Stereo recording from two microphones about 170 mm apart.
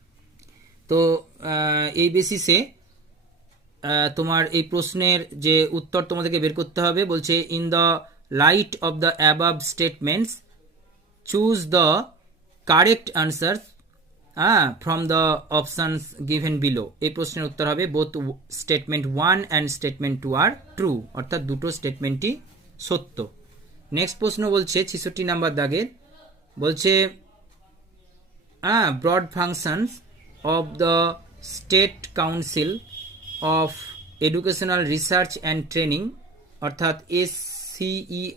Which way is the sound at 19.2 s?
20° right (ahead or behind).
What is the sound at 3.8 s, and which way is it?
Speech, 20° right (ahead or behind).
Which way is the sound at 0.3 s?
20° right (ahead or behind).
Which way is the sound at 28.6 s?
20° right (ahead or behind).